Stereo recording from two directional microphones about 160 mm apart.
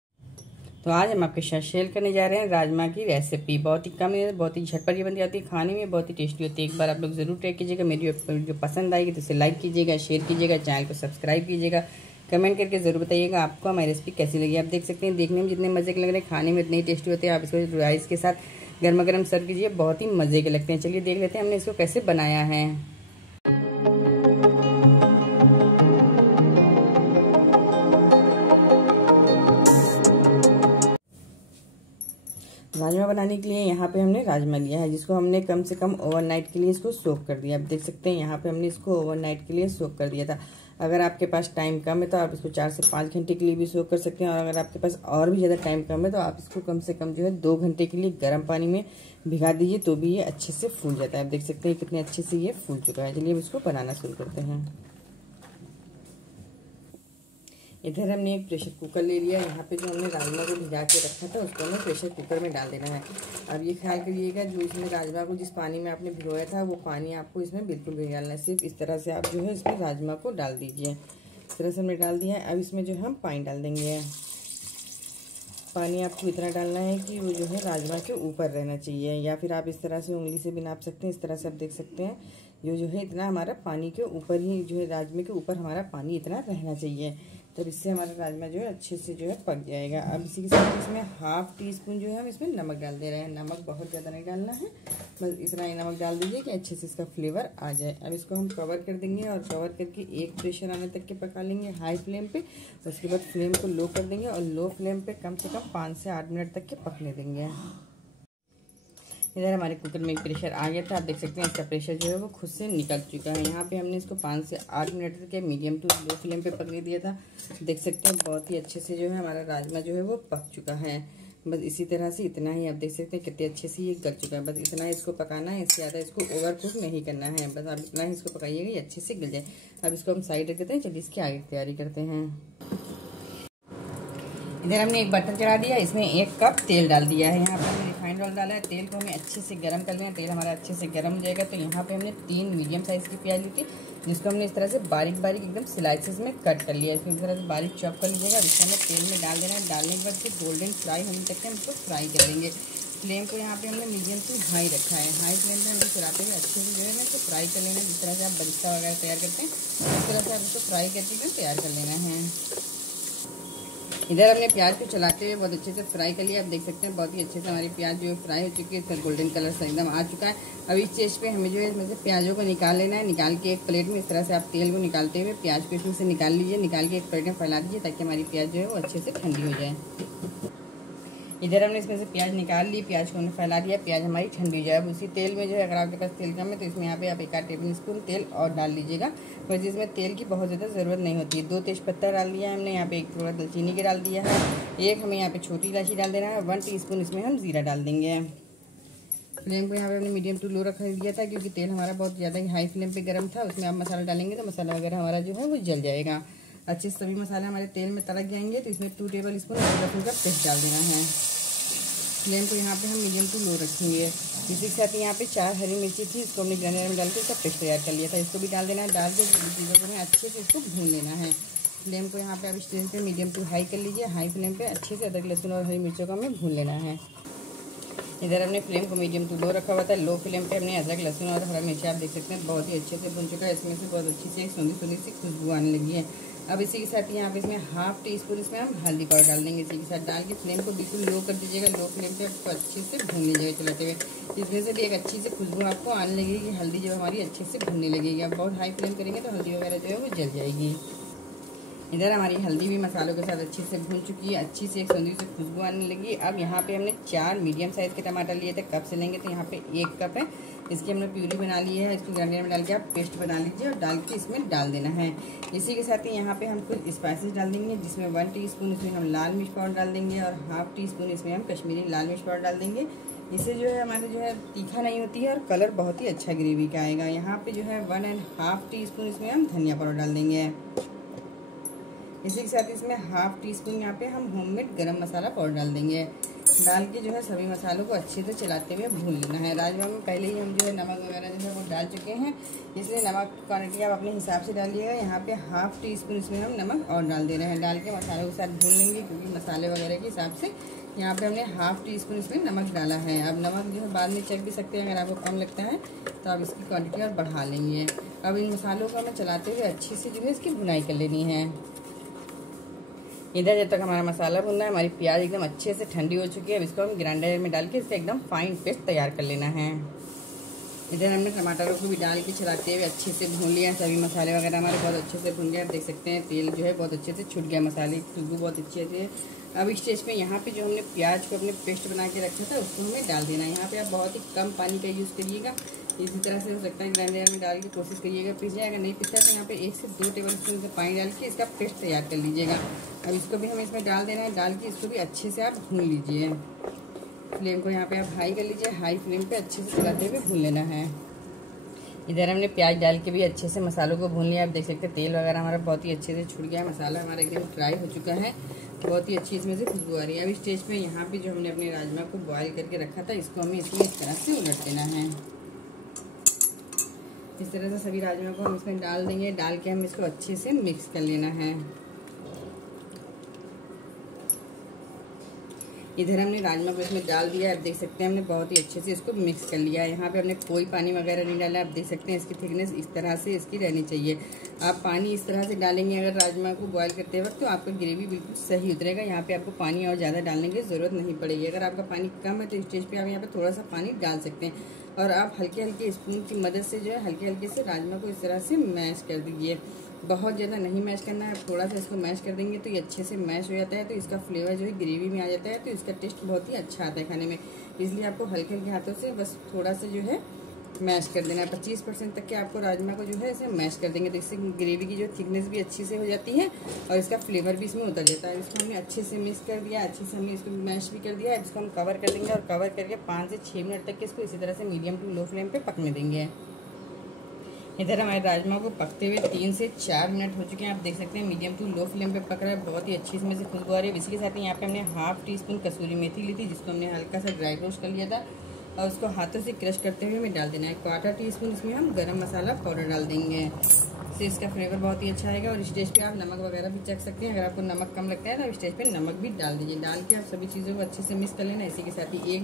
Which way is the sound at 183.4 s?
35° left (ahead or behind).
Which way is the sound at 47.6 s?
30° left (ahead or behind).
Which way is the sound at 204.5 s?
40° left (ahead or behind).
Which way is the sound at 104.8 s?
10° left (ahead or behind).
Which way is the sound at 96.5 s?
30° left (ahead or behind).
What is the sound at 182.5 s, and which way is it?
A woman's voice, 60° left (ahead or behind).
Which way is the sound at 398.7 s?
90° left.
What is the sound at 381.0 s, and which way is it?
Speech, 90° left.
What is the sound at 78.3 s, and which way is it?
Speech, 40° left (ahead or behind).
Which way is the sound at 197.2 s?
35° left (ahead or behind).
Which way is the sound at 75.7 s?
40° left (ahead or behind).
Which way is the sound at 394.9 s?
90° left.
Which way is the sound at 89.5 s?
40° left (ahead or behind).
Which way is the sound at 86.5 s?
40° left (ahead or behind).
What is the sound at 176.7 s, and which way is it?
Speech, 80° left.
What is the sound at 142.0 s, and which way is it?
Speech, 25° left (ahead or behind).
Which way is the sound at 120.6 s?
90° left.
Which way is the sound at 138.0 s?
65° left (ahead or behind).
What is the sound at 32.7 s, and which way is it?
Speech, 20° left (ahead or behind).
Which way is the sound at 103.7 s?
45° left (ahead or behind).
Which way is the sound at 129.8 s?
50° left (ahead or behind).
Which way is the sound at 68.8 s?
45° left (ahead or behind).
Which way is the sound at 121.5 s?
70° left (ahead or behind).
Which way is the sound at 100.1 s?
55° left (ahead or behind).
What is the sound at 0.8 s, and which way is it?
Speech, 5° left (ahead or behind).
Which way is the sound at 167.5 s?
90° left.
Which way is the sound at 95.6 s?
50° left (ahead or behind).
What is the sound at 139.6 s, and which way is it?
A woman's voice, 35° left (ahead or behind).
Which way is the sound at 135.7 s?
35° left (ahead or behind).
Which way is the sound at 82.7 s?
35° left (ahead or behind).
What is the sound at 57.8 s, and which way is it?
Speech, 50° left (ahead or behind).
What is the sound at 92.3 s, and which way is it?
Speech, 60° left (ahead or behind).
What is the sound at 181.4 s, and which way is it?
Speech, 30° left (ahead or behind).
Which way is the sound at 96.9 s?
15° left (ahead or behind).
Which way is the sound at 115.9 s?
45° left (ahead or behind).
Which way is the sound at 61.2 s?
55° left (ahead or behind).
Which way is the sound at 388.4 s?
65° left (ahead or behind).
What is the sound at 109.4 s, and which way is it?
Speech, 10° left (ahead or behind).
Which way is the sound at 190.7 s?
30° left (ahead or behind).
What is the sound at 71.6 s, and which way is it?
Speech, 50° left (ahead or behind).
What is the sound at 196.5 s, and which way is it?
Speech, 15° left (ahead or behind).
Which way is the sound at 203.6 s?
70° left (ahead or behind).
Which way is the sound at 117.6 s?
35° left (ahead or behind).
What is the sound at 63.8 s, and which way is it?
A woman's voice, 65° left (ahead or behind).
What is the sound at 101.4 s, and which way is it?
Speech, 45° left (ahead or behind).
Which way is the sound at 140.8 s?
45° left (ahead or behind).